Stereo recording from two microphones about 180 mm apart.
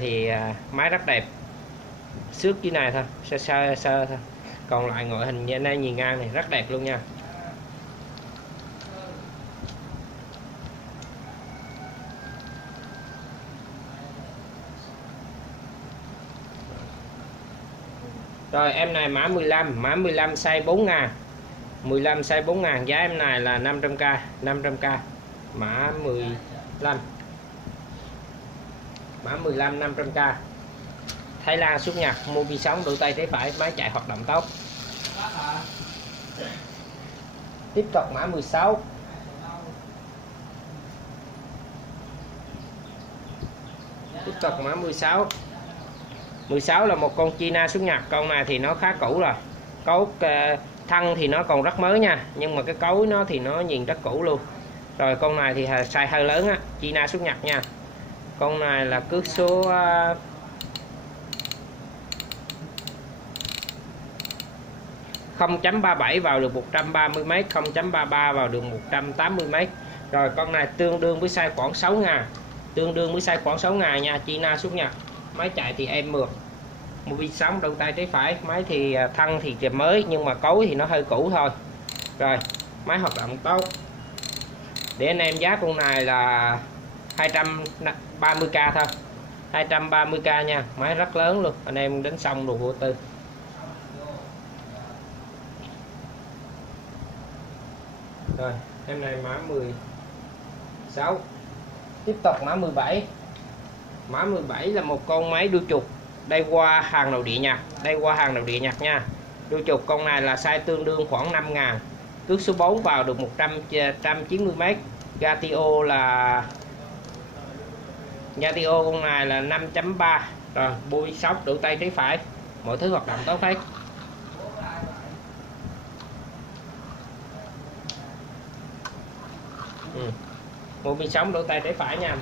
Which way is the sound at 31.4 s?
40° left (ahead or behind).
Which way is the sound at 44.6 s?
45° left (ahead or behind).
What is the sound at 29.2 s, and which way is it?
Speech, 40° left (ahead or behind).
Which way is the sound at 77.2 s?
45° left (ahead or behind).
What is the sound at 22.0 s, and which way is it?
Speech, 40° left (ahead or behind).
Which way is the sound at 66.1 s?
40° left (ahead or behind).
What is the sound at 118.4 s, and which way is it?
A man's voice, 40° left (ahead or behind).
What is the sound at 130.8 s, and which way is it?
A man's voice, 40° left (ahead or behind).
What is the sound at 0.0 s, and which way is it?
Speech, 45° left (ahead or behind).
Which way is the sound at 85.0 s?
40° left (ahead or behind).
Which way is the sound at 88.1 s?
40° left (ahead or behind).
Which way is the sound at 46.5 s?
45° left (ahead or behind).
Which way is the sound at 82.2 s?
40° left (ahead or behind).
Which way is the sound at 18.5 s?
40° left (ahead or behind).